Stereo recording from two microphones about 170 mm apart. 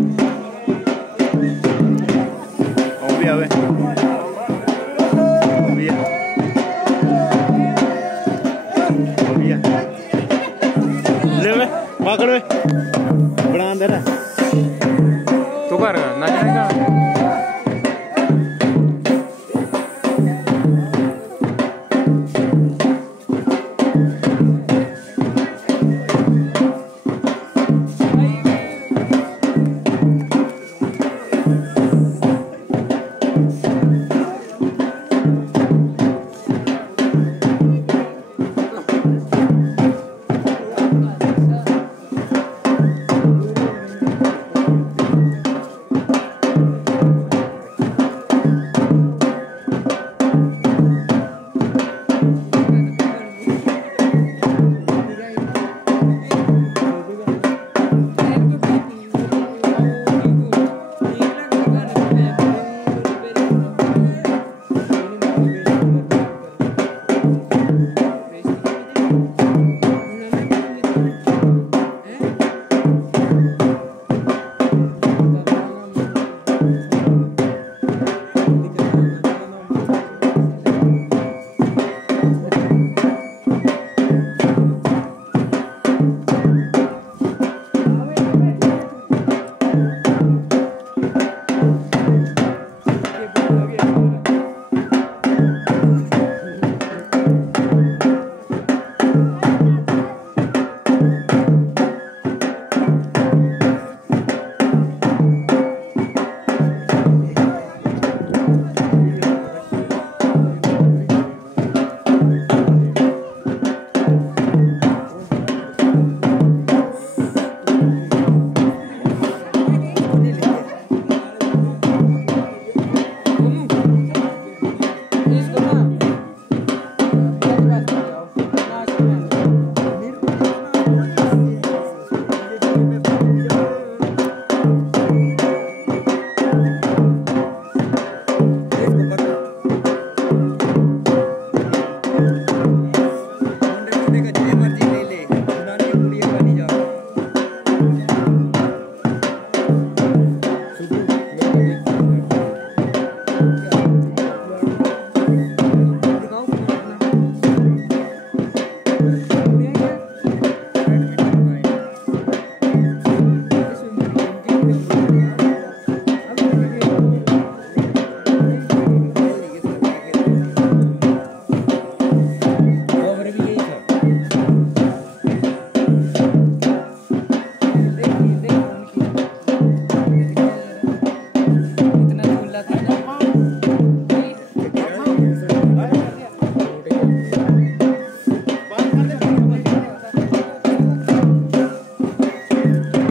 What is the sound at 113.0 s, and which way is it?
Music, 35° right (ahead or behind).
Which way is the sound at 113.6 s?
15° right (ahead or behind).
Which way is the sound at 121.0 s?
25° right (ahead or behind).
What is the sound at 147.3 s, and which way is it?
Music, 20° right (ahead or behind).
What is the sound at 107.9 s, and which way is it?
Music, 15° right (ahead or behind).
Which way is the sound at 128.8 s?
25° right (ahead or behind).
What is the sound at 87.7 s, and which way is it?
Music, 15° right (ahead or behind).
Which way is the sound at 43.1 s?
20° right (ahead or behind).